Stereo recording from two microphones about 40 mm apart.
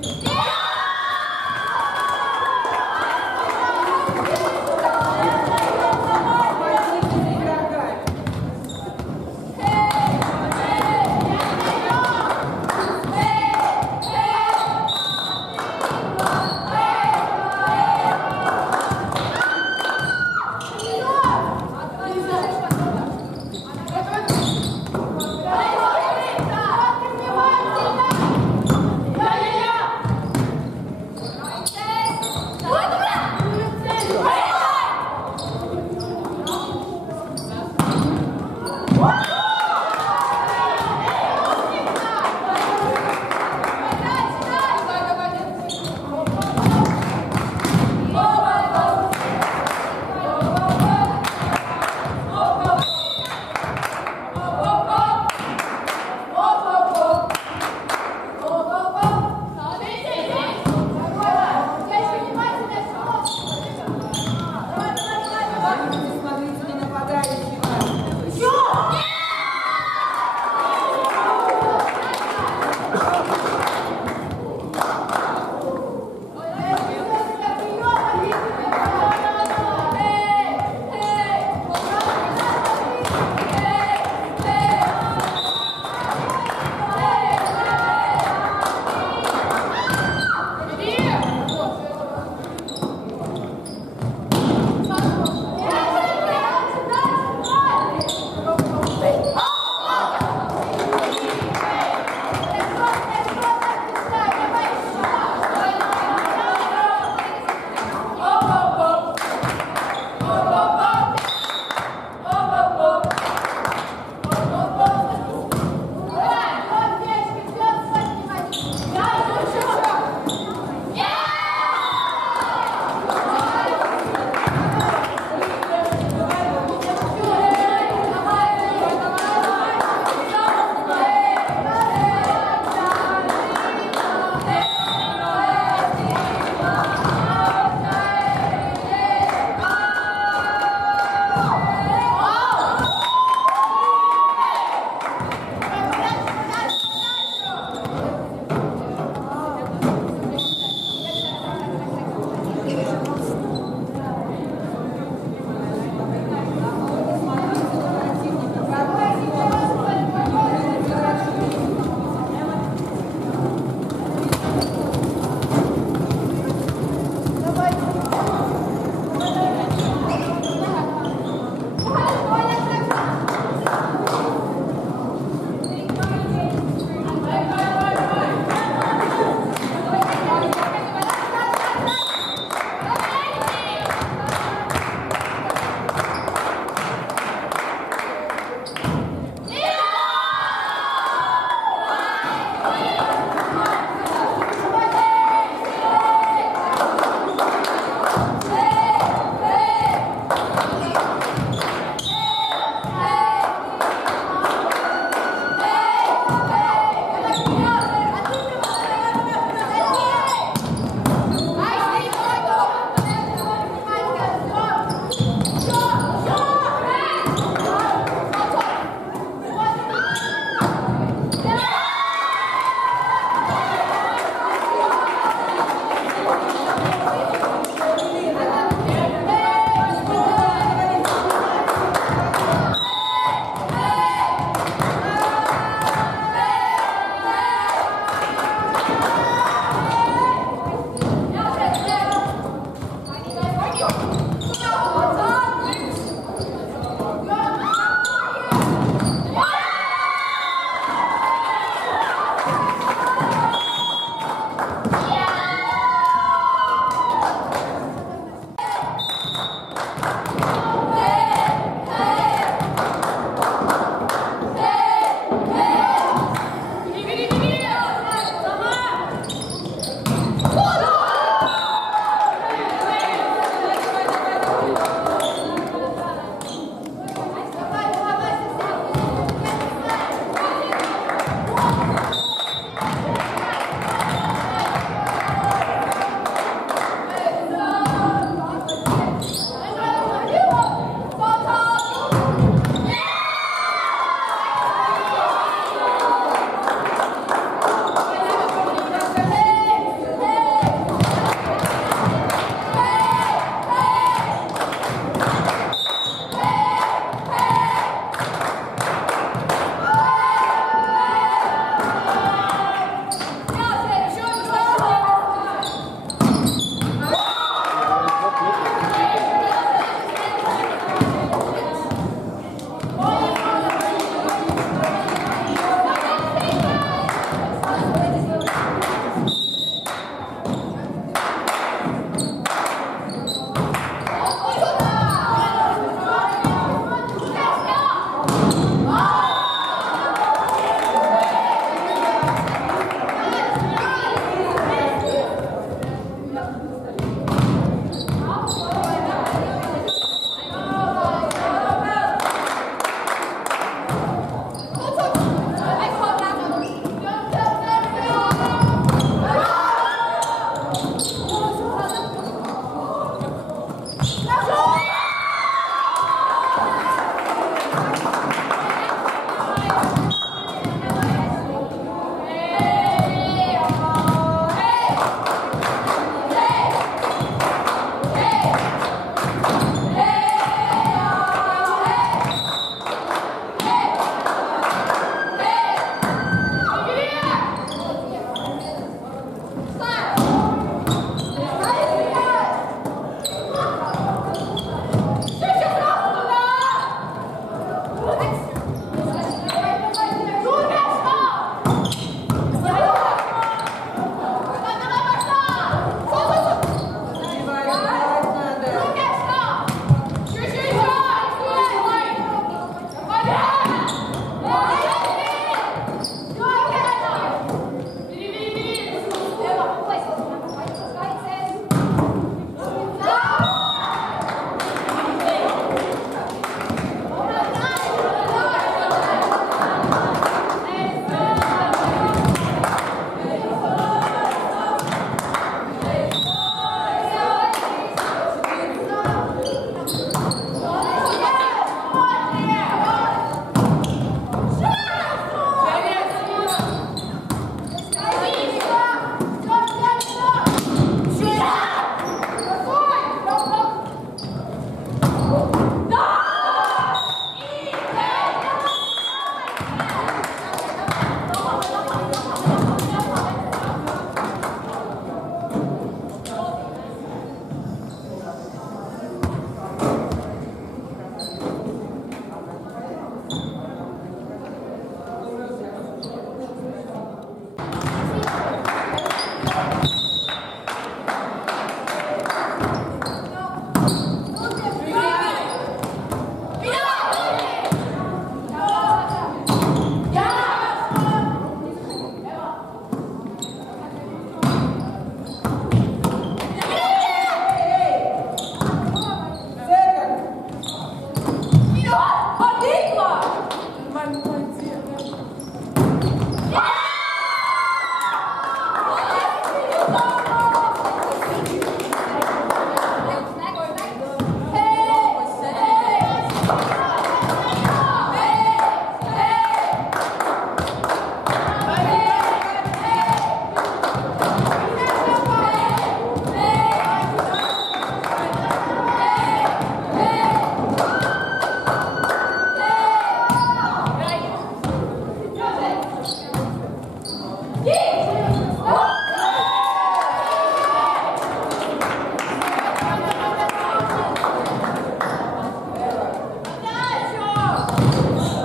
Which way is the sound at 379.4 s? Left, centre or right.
Centre.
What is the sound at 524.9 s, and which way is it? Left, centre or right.
Hands, centre.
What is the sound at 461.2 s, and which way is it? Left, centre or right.
Tap, centre.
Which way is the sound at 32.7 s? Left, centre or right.
Centre.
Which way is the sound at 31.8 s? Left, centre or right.
Centre.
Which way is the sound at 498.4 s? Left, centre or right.
Centre.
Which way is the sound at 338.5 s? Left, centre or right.
Centre.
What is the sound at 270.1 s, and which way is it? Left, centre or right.
Basketball bounce, centre.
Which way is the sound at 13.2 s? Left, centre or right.
Centre.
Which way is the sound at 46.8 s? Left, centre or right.
Centre.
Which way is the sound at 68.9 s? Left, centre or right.
Centre.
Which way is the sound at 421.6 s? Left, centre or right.
Centre.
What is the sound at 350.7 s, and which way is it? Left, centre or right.
Singing, centre.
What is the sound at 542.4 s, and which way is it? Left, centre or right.
Music, centre.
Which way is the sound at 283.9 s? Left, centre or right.
Centre.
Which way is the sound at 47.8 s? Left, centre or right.
Centre.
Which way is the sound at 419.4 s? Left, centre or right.
Centre.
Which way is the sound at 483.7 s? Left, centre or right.
Centre.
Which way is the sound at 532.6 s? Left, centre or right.
Centre.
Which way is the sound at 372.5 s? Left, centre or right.
Centre.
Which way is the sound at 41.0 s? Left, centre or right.
Centre.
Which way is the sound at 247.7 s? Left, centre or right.
Centre.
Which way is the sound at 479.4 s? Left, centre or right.
Centre.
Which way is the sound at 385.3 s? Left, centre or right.
Centre.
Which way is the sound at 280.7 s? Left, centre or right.
Centre.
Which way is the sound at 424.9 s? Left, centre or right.
Centre.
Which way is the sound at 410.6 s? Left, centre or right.
Centre.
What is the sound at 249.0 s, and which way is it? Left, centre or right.
Basketball bounce, centre.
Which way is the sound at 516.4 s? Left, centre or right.
Centre.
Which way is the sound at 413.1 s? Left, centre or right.
Centre.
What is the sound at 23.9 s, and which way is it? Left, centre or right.
Basketball bounce, centre.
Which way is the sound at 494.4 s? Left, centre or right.
Centre.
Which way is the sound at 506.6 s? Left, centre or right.
Centre.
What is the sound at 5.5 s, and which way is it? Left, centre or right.
Basketball bounce, centre.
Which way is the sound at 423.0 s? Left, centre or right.
Centre.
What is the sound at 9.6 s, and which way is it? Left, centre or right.
Music, centre.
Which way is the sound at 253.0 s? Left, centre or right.
Centre.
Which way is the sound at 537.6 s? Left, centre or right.
Centre.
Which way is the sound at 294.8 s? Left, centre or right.
Centre.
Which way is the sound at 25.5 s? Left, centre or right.
Centre.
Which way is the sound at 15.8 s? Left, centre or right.
Centre.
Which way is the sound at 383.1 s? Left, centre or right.
Centre.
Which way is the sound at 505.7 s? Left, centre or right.
Centre.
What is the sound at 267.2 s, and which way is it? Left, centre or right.
Basketball bounce, centre.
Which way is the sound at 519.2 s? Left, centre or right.
Centre.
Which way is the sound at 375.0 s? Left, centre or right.
Centre.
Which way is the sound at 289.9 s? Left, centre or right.
Centre.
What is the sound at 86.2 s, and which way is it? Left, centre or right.
Basketball bounce, centre.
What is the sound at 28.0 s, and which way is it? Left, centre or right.
Basketball bounce, centre.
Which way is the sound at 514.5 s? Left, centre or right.
Centre.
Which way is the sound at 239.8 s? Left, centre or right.
Centre.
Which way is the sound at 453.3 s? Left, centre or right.
Centre.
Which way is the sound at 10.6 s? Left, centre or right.
Centre.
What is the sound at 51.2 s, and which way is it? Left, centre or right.
Music, centre.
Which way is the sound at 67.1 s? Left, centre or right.
Centre.